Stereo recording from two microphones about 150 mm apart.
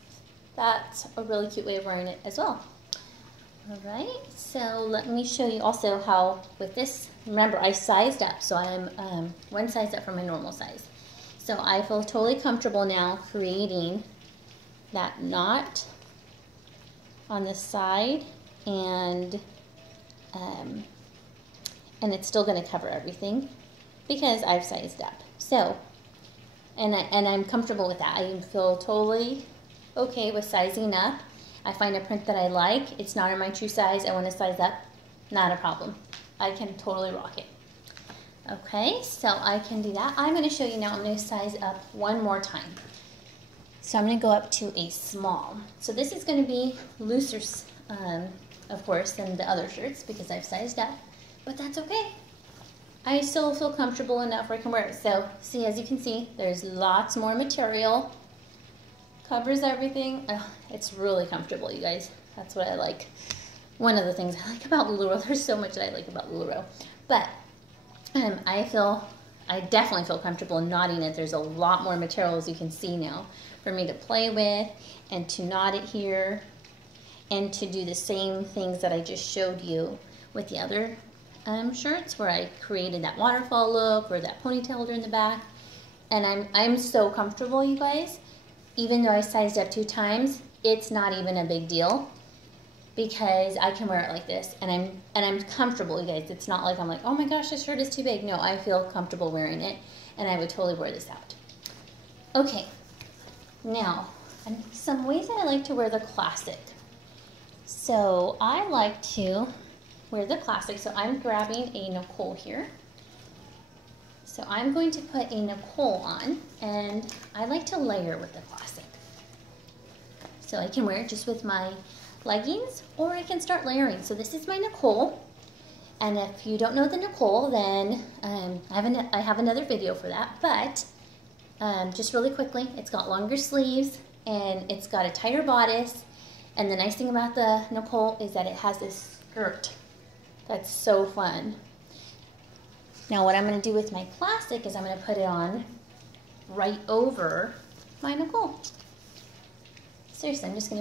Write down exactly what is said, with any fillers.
That's a really cute way of wearing it as well. All right, so let me show you also how with this, remember I sized up, so I'm um, one size up from my normal size. So I feel totally comfortable now creating that knot on the side, and um, and it's still going to cover everything because I've sized up. So, and, I, and I'm comfortable with that. I feel totally okay with sizing up. I find a print that I like. It's not in my true size. I want to size up. Not a problem. I can totally rock it. Okay, so I can do that. I'm going to show you now. I'm going to size up one more time. So I'm going to go up to a small. So this is going to be looser, um, of course, than the other shirts because I've sized up. But that's okay. I still feel comfortable enough where I can wear it. So see, as you can see, there's lots more material. Covers everything. Oh, it's really comfortable, you guys. That's what I like. One of the things I like about LuLaRoe. There's so much that I like about LuLaRoe. But um, I feel, I definitely feel comfortable in knotting it. There's a lot more material, as you can see now, for me to play with and to knot it here and to do the same things that I just showed you with the other um, shirts where I created that waterfall look or that ponytail in the back. And I'm, I'm so comfortable, you guys. Even though I sized up two times, it's not even a big deal because I can wear it like this, and I'm and I'm comfortable, you guys. It's not like I'm like, oh my gosh, this shirt is too big. No, I feel comfortable wearing it, and I would totally wear this out. Okay, now some ways that I like to wear the classic. So I like to wear the classic. So I'm grabbing a Nicole here. So I'm going to put a Nicole on, and I like to layer with the classic. So I can wear it just with my leggings, or I can start layering. So this is my Nicole, and if you don't know the Nicole, then um, I, have an, I have another video for that, but um, just really quickly, it's got longer sleeves, and it's got a tighter bodice, and the nice thing about the Nicole is that it has this skirt. That's so fun. Now what I'm going to do with my classic is I'm going to put it on right over my Nicole. Seriously, I'm just going to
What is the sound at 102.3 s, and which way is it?
A woman's voice, 35° left (ahead or behind).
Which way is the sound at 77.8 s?
25° left (ahead or behind).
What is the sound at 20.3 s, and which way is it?
A woman's voice, 30° left (ahead or behind).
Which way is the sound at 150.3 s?
10° left (ahead or behind).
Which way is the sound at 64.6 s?
30° left (ahead or behind).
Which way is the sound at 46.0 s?
25° left (ahead or behind).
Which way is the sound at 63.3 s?
50° left (ahead or behind).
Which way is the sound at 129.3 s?
35° left (ahead or behind).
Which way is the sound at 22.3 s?
35° left (ahead or behind).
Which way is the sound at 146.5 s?
30° left (ahead or behind).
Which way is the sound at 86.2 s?
30° left (ahead or behind).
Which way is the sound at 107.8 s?
40° left (ahead or behind).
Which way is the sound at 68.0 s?
35° left (ahead or behind).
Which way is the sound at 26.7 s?
35° left (ahead or behind).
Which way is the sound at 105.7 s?
25° left (ahead or behind).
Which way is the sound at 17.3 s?
35° left (ahead or behind).